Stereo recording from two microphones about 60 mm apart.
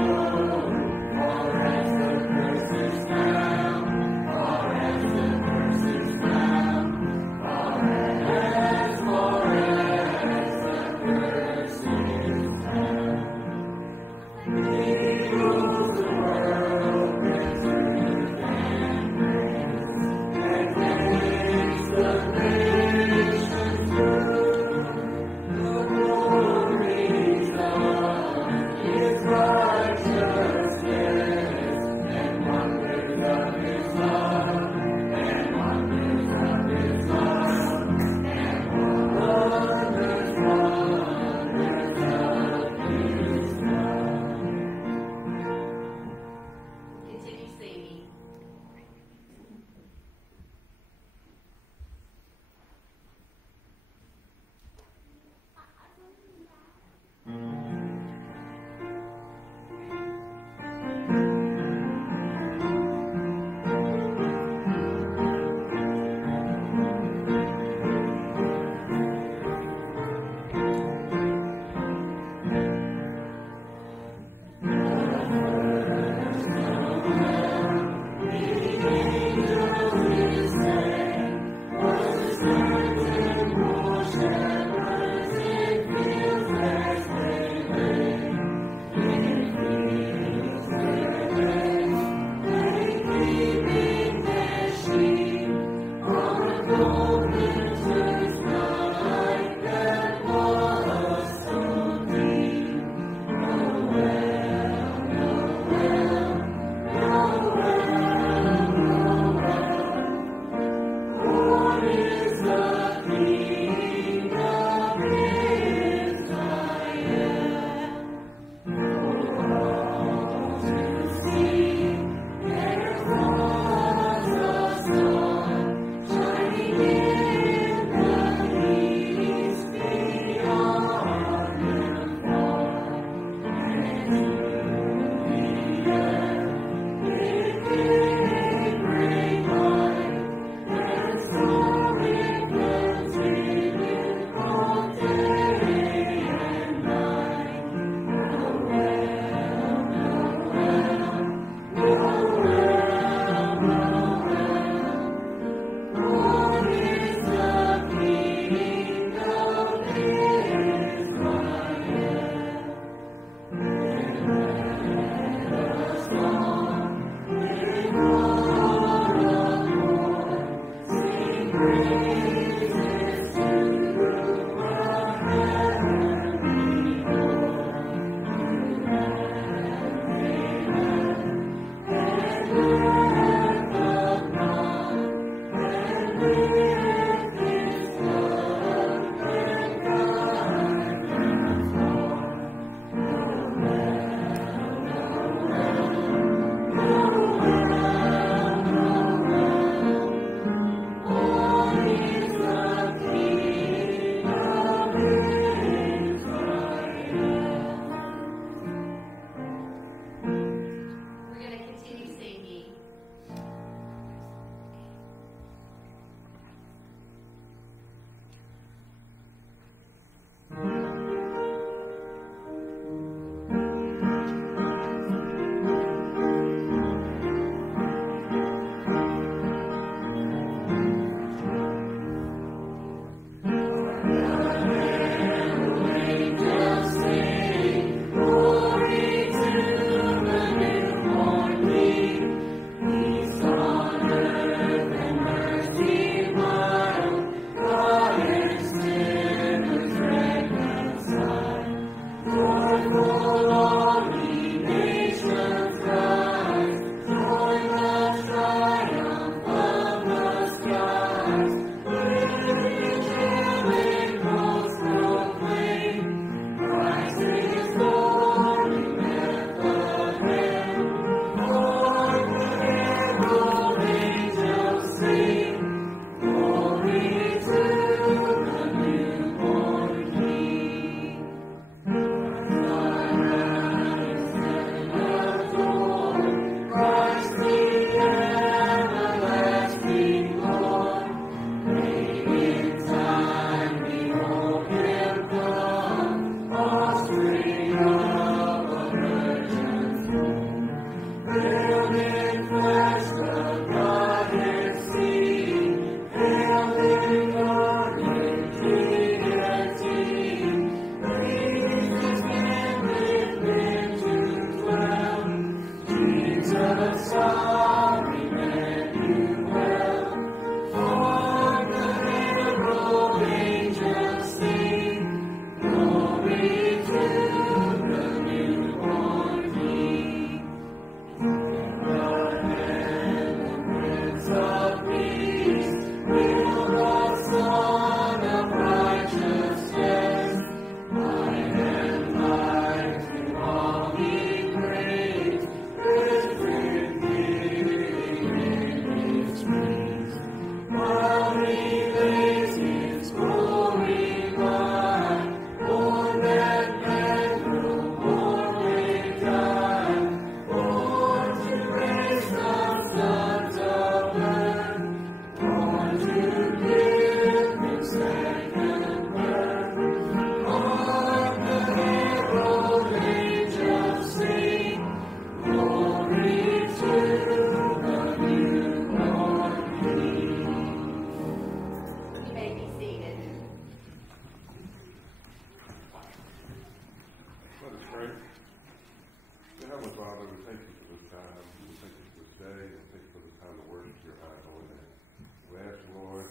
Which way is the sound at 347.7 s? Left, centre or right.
Right.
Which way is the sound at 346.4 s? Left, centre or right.
Left.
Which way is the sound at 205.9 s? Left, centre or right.
Right.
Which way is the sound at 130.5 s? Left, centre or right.
Centre.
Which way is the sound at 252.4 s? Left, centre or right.
Right.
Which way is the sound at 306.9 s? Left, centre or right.
Right.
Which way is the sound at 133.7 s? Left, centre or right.
Right.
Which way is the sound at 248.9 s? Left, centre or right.
Centre.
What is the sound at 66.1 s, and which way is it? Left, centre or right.
Music, right.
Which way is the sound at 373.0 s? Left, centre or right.
Centre.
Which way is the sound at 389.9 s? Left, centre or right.
Left.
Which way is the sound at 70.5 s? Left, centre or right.
Right.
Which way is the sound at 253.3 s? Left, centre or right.
Left.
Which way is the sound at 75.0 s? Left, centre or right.
Left.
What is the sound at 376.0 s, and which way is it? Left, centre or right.
Music, right.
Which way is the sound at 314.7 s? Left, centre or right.
Right.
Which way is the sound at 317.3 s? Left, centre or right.
Centre.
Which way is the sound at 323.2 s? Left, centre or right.
Centre.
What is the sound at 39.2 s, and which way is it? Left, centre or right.
Music, left.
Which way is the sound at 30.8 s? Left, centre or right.
Left.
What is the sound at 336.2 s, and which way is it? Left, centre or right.
Music, right.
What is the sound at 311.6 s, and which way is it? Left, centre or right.
Music, right.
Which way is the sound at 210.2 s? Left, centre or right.
Right.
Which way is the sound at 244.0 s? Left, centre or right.
Right.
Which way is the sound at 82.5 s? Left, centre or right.
Left.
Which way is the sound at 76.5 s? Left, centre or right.
Right.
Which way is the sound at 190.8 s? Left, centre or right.
Left.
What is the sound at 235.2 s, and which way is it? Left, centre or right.
Music, right.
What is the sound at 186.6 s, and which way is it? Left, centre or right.
Music, right.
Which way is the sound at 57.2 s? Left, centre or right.
Right.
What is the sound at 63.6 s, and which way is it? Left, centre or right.
Music, right.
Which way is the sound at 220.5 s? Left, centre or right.
Right.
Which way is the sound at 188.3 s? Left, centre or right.
Centre.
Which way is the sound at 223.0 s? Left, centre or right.
Right.